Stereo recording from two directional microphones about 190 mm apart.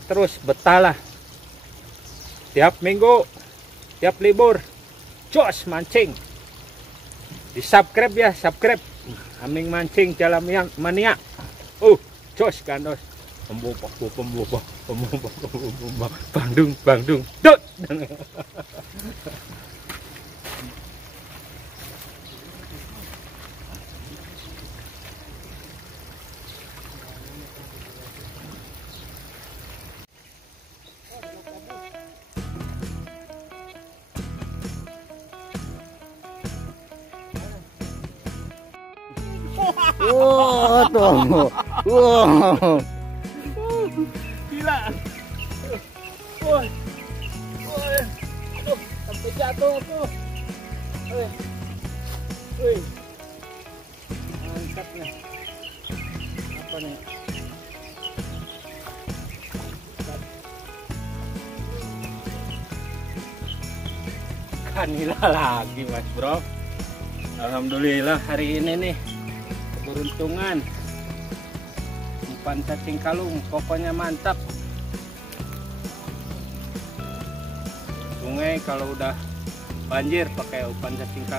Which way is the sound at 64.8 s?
Centre (ahead or behind).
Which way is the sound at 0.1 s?
5° right (ahead or behind).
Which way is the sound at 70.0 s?
Centre (ahead or behind).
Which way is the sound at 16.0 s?
Centre (ahead or behind).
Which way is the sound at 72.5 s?
5° right (ahead or behind).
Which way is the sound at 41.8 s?
Centre (ahead or behind).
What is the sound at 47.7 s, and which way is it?
Music, 15° right (ahead or behind).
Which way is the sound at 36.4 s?
Centre (ahead or behind).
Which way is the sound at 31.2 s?
Centre (ahead or behind).